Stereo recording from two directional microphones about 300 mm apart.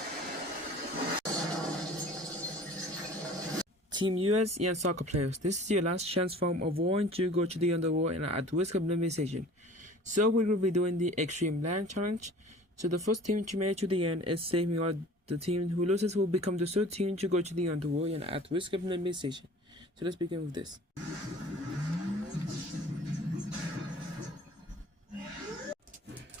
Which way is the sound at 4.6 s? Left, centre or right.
Right.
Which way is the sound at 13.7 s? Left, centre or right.
Centre.